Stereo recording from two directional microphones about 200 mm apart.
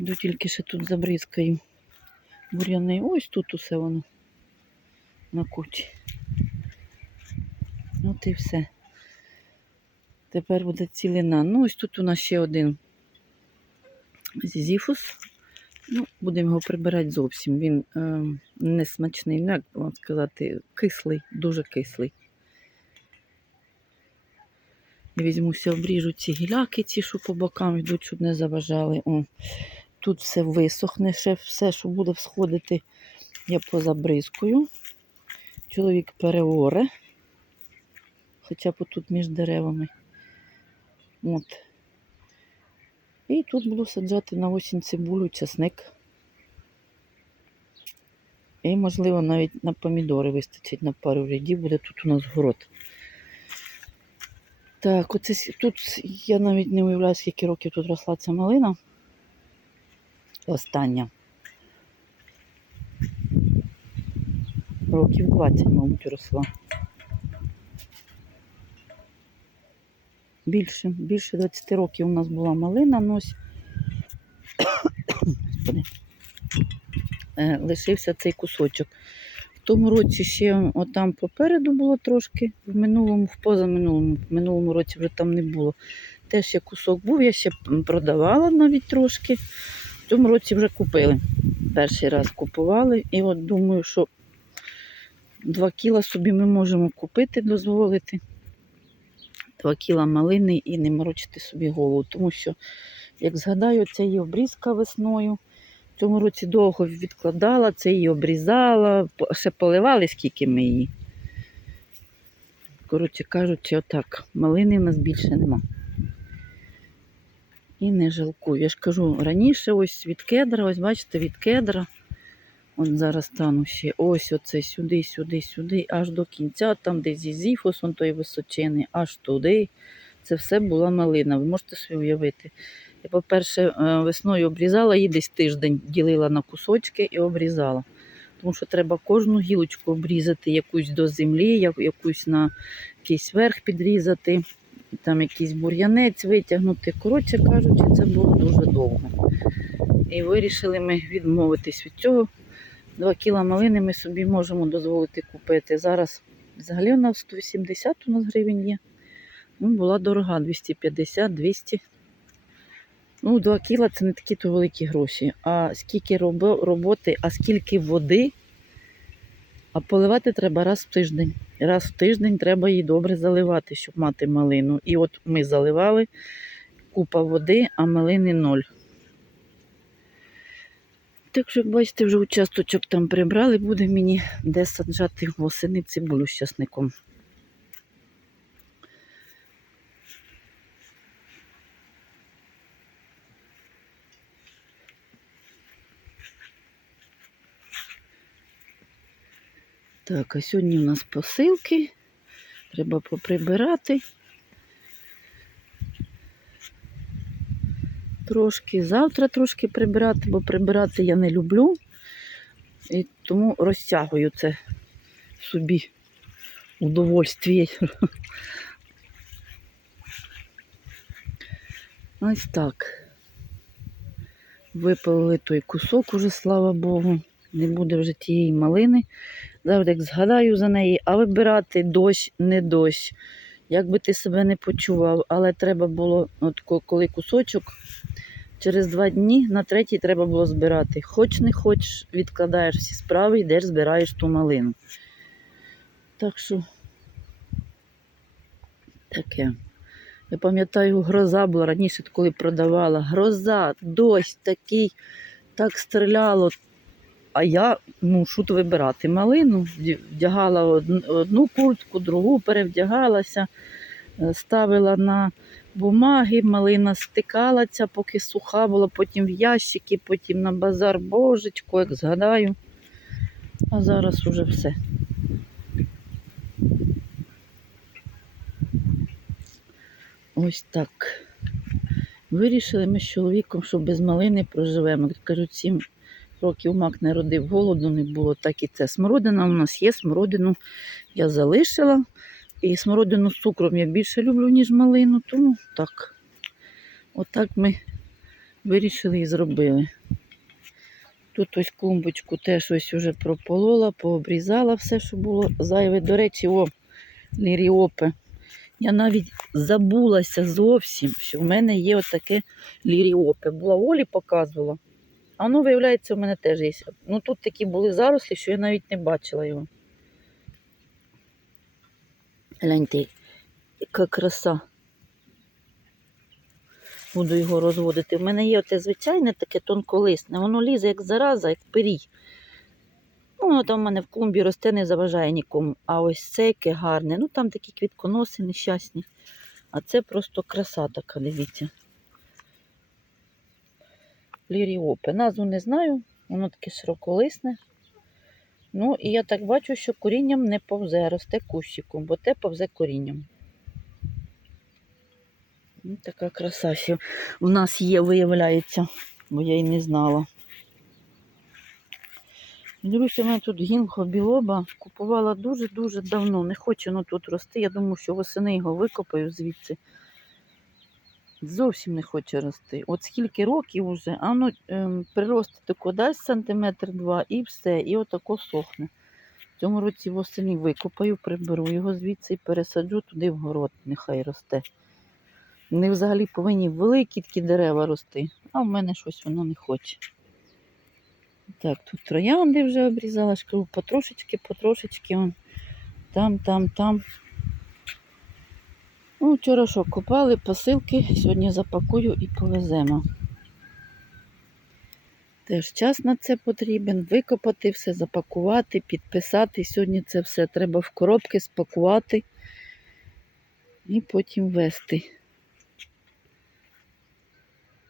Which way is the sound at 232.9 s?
75° right (ahead or behind).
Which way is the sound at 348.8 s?
5° right (ahead or behind).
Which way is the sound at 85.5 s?
25° right (ahead or behind).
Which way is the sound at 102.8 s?
65° right (ahead or behind).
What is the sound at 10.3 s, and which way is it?
Speech, 10° right (ahead or behind).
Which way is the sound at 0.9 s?
10° right (ahead or behind).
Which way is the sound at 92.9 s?
25° right (ahead or behind).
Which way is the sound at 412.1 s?
Centre (ahead or behind).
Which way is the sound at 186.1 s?
10° right (ahead or behind).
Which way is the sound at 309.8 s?
30° right (ahead or behind).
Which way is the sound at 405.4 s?
10° right (ahead or behind).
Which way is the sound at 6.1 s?
15° left (ahead or behind).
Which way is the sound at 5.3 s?
10° right (ahead or behind).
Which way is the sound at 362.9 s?
15° right (ahead or behind).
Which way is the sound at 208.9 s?
10° right (ahead or behind).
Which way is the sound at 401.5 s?
15° right (ahead or behind).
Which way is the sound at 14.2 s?
10° right (ahead or behind).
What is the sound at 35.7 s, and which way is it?
Speech, 15° right (ahead or behind).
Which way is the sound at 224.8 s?
10° right (ahead or behind).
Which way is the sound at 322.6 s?
15° right (ahead or behind).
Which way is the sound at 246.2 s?
20° right (ahead or behind).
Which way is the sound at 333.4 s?
15° right (ahead or behind).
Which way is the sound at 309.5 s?
45° right (ahead or behind).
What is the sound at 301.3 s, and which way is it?
Speech, 10° right (ahead or behind).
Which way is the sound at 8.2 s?
15° right (ahead or behind).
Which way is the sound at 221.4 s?
Centre (ahead or behind).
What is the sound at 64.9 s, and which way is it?
Speech, 10° right (ahead or behind).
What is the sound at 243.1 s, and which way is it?
Speech, 20° right (ahead or behind).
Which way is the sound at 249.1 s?
20° right (ahead or behind).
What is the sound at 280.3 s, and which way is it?
Speech, 25° right (ahead or behind).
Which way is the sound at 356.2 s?
5° right (ahead or behind).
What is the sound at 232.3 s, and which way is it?
Speech, 20° right (ahead or behind).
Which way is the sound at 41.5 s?
5° right (ahead or behind).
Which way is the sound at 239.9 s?
15° right (ahead or behind).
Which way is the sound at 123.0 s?
15° right (ahead or behind).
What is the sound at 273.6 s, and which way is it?
Speech, 25° right (ahead or behind).